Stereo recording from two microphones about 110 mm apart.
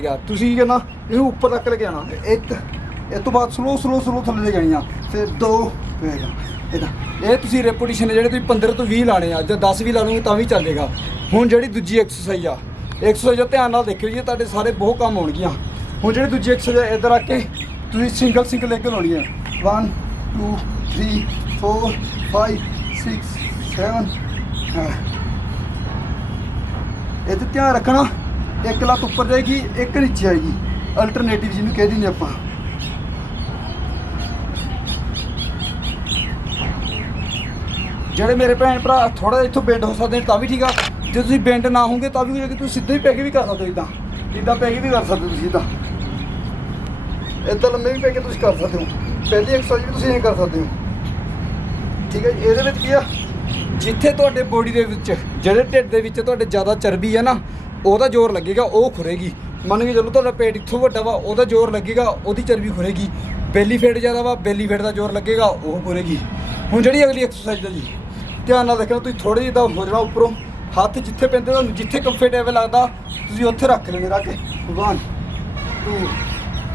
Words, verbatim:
ਯਾਰ ਤੁਸੀਂ ਕਿ ਨਾ ਇਹਨੂੰ ਉੱਪਰ ਤੱਕ ਲੈ ਕੇ ਆਣਾ ਇੱਕ ਇਹ ਤੋਂ ਬਾਅਦ ਸਲੋ ਸਲੋ ਸਲੋ ਥੱਲੇ ਲੈ ਜਾਣੀਆਂ ਫਿਰ ਦੋ ਫਿਰ ਇਹਦਾ ਇਹ ਤੁਸੀਂ ਰੈਪੀਟੀਸ਼ਨ ਜਿਹੜੇ ਤੁਸੀਂ ਪੰਦਰਾਂ ਤੋਂ ਵੀਹ ਲਾਣੇ ਆ ਜਾਂ ਦਸ ਵੀ ਲਾ ਲਓਗੇ ਤਾਂ ਵੀ ਚੱਲੇਗਾ। ਹੁਣ ਜਿਹੜੀ ਦੂਜੀ ਐਕਸਰਸਾਈਜ਼ ਆ ਐਕਸਰਸਾਈਜ਼ ਧਿਆਨ ਨਾਲ ਦੇਖਿਓ ਜੀ ਤੁਹਾਡੇ ਸਾਰੇ ਬਹੁਤ ਕੰਮ ਆਉਣਗੀਆਂ। ਹੁਣ ਜਿਹੜੀ ਦੂਜੀ ਐਕਸਰਸਾਈਜ਼ ਇੱਧਰ ਆ ਕੇ ਤੁਸੀਂ ਸਿੰਗਲ ਸਿੰਗਲ ਲੈਗ ਲਾਉਣੀ ਹੈ one two three four five six seven ਇਹ ਤੇ ਧਿਆਨ ਰੱਖਣਾ ਇੱਕ ਲੱਤ ਉੱਪਰ ਜਾਏਗੀ ਇੱਕ ਨੀਚੇ ਆਏਗੀ ਅਲਟਰਨੇਟਿਵ ਜਿਹਨੂੰ ਕਹਿ ਦਿੰਦੇ ਆਪਾਂ। ਜਿਹੜੇ ਮੇਰੇ ਭੈਣ ਭਰਾ ਥੋੜਾ ਜਿਹਾ ਇੱਥੋਂ ਬੈਂਡ ਹੋ ਸਕਦੇ ਤਾਂ ਵੀ ਠੀਕ ਆ, ਜੇ ਤੁਸੀਂ ਬੈਂਡ ਨਾ ਹੋਗੇ ਤਾਂ ਵੀ ਤੁਸੀਂ ਸਿੱਧੇ ਹੀ ਪੈ ਕੇ ਵੀ ਕਰ ਸਕਦੇ ਹੋ। ਇੱਦਾਂ ਇੱਦਾਂ ਪੈ ਕੇ ਵੀ ਕਰ ਸਕਦੇ ਹੋ ਤੁਸੀਂ ਇੱਦਾਂ ਇੱਦਾਂ ਲੰਮੇ ਵੀ ਪੈ ਕੇ ਤੁਸੀਂ ਕਰ ਸਕਦੇ ਹੋ। ਪਹਿਲੀ ਐਕਸਰਸਾਈਜ਼ ਵੀ ਤੁਸੀਂ ਇਹ ਕਰ ਸਕਦੇ ਹੋ ਠੀਕ ਹੈ ਜੀ। ਇਹਦੇ ਵਿੱਚ ਕੀ ਆ ਜਿੱਥੇ ਤੁਹਾਡੇ ਬੋਡੀ ਦੇ ਵਿੱਚ ਜਿਹੜੇ ਢਿੱਡ ਦੇ ਵਿੱਚ ਤੁਹਾਡੇ ਜ਼ਿਆਦਾ ਚਰਬੀ ਹੈ ਨਾ ਉਹਦਾ ਜ਼ੋਰ ਲੱਗੇਗਾ ਉਹ ਖੁਰੇਗੀ। ਮੰਨ ਕੇ ਚਲੋ ਤੁਹਾਡਾ ਪੇਟ ਇੱਥੋਂ ਵੱਡਾ ਵਾ ਉਹਦਾ ਜ਼ੋਰ ਲੱਗੇਗਾ ਉਹਦੀ ਚਰਬੀ ਖੁਰੇਗੀ। ਬੈਲੀ ਫੈਟ ਜ਼ਿਆਦਾ ਵਾ ਬੈਲੀ ਫੈਟ ਦਾ ਜ਼ੋਰ ਲੱਗੇਗਾ ਉਹ ਖੁਰੇਗੀ। ਹੁਣ ਜਿਹੜੀ ਅਗਲੀ ਐਕਸਰਸਾਈਜ਼ ਹੈ ਜੀ ਧਿਆਨ ਨਾਲ ਦੇਖਣਾ ਤੁਸੀਂ ਥੋੜ੍ਹੀ ਜਿਹਾ ਹੋ ਜਾਣਾ ਉੱਪਰੋਂ ਹੱਥ ਜਿੱਥੇ ਪੈਂਦੇ ਤੁਹਾਨੂੰ ਜਿੱਥੇ ਕੰਫਰਟੇਬਲ ਲੱਗਦਾ ਤੁਸੀਂ ਉੱਥੇ ਰੱਖ ਲੈਣੇ ਰੱਖ ਕੇ one two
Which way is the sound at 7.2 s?
10° left (ahead or behind).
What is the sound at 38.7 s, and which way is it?
A man's voice, 15° right (ahead or behind).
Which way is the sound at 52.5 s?
15° right (ahead or behind).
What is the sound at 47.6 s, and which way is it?
Speech, 10° left (ahead or behind).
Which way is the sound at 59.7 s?
15° right (ahead or behind).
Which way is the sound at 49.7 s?
10° left (ahead or behind).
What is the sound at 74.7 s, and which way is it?
Speech, 20° right (ahead or behind).